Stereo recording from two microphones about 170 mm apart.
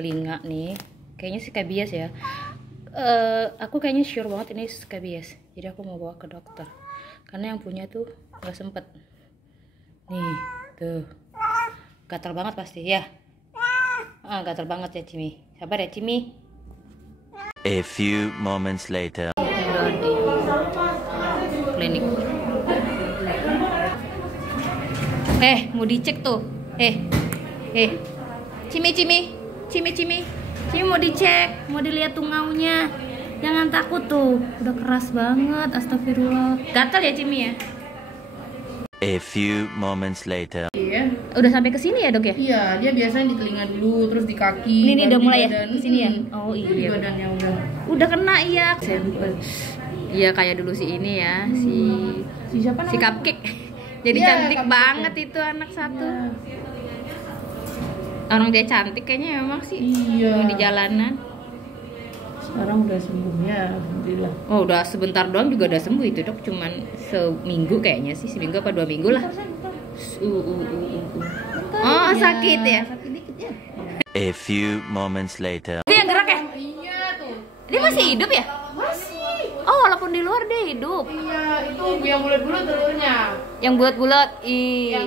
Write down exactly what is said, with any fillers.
telinga nih, kayaknya skabies ya. Uh, aku kayaknya sure banget ini skabies, jadi aku mau bawa ke dokter karena yang punya tuh nggak sempet. Nih tuh gatal banget pasti ya. Ah, gatal banget ya Cimi. Sabar ya Cimi. A few moments later. Udah di klinik. Eh, mau dicek tuh. Eh, eh, Cimi Cimi, Cimi Cimi, Cimi mau dicek, mau dilihat tungaunya. Jangan takut tuh, udah keras banget. Astagfirullah. Gatal ya Cimi ya. A few moments later. Iya. Udah sampai ke sini ya dok ya? Iya, dia biasanya di telinga dulu, terus di kaki. Ini, ini udah mulai ya? Sini ya? Oh iya. Di badannya udah. Udah kena iya. Iya kayak dulu si ini ya, si si siapa namanya? Si Cupcake. Jadi ya, cantik banget itu anak satu. Ya. Orang dia cantik kayaknya emang sih. Iya. Di jalanan. Sekarang udah sembuh ya, alhamdulillah. Oh udah sebentar doang juga udah sembuh itu dok, cuman seminggu kayaknya sih, seminggu apa dua minggu lah. Uh, uh, uh, uh. Oh ya, sakit ya? Sakit dikit ya. A few moments later. Dia yang gerak ya? Iya tuh. Dia masih hidup ya? Masih. Oh walaupun di luar dia hidup. Iya itu yang bulat-bulat telurnya. Yang bulat-bulat. Iya.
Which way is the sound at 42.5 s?
90° left.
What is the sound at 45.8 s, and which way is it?
A woman's voice, 45° left (ahead or behind).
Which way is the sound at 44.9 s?
45° left (ahead or behind).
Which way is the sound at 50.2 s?
25° left (ahead or behind).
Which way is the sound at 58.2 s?
25° left (ahead or behind).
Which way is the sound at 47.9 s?
20° left (ahead or behind).